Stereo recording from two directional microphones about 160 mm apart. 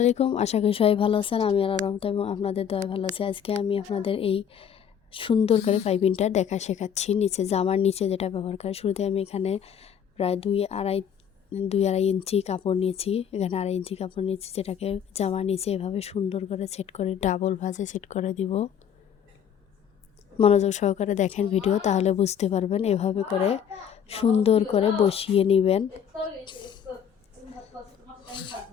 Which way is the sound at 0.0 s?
45° left (ahead or behind).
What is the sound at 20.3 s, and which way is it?
A woman's voice, 40° left (ahead or behind).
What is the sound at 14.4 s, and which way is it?
A woman's voice, 40° left (ahead or behind).